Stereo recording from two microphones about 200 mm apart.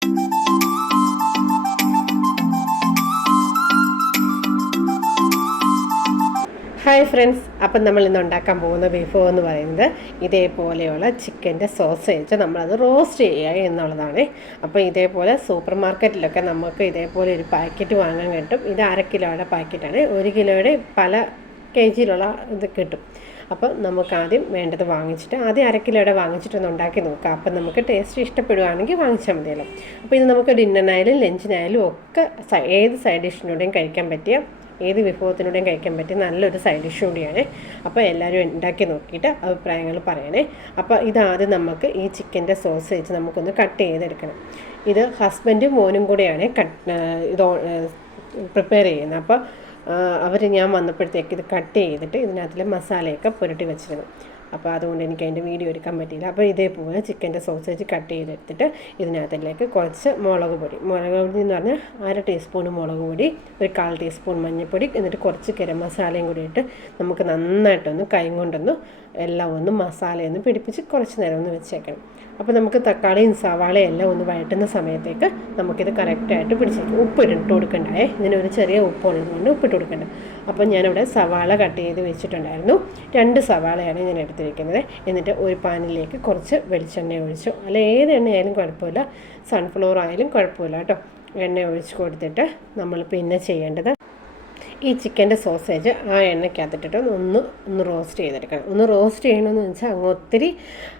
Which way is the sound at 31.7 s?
35° left (ahead or behind).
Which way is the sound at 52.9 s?
60° left (ahead or behind).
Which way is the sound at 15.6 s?
40° left (ahead or behind).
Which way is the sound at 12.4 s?
35° left (ahead or behind).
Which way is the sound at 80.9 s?
45° left (ahead or behind).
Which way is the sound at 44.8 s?
50° left (ahead or behind).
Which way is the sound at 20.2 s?
55° left (ahead or behind).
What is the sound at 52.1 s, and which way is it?
A woman's voice, 45° left (ahead or behind).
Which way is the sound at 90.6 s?
40° left (ahead or behind).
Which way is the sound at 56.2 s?
50° left (ahead or behind).